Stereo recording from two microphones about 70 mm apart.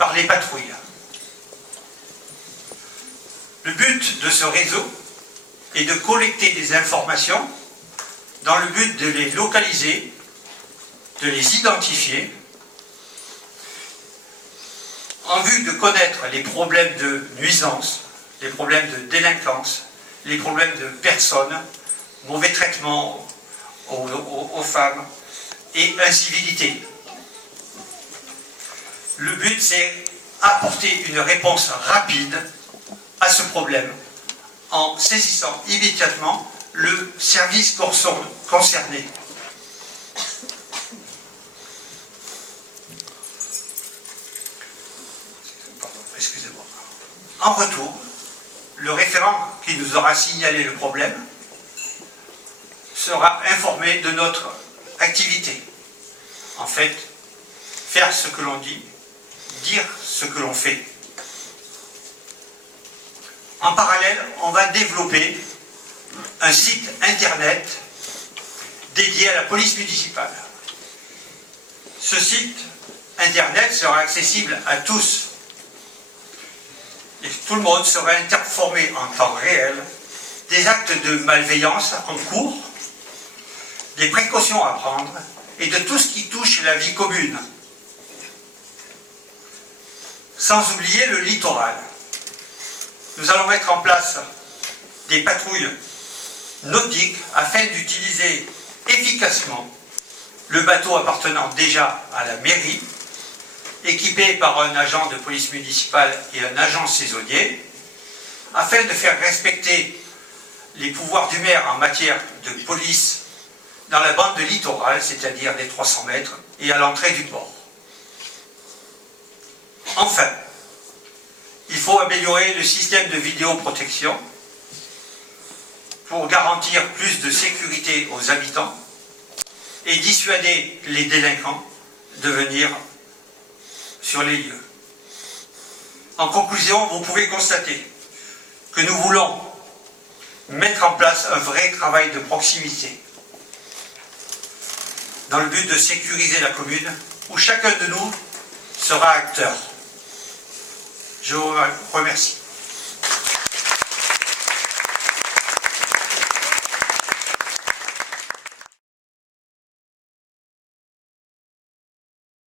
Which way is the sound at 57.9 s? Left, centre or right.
Centre.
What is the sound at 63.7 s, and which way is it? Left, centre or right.
A man's voice, centre.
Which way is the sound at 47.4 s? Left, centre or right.
Centre.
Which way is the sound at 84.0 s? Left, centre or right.
Centre.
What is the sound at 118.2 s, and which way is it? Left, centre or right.
Rub, left.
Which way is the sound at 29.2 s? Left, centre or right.
Centre.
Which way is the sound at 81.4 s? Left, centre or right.
Centre.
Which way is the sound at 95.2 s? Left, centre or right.
Centre.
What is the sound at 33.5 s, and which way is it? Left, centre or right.
Speech, centre.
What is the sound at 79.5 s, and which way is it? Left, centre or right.
Speech, centre.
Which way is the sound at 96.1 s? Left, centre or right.
Centre.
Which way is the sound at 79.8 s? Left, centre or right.
Centre.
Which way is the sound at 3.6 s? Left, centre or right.
Centre.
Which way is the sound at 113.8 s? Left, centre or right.
Centre.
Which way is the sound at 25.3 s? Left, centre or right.
Centre.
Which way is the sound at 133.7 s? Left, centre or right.
Centre.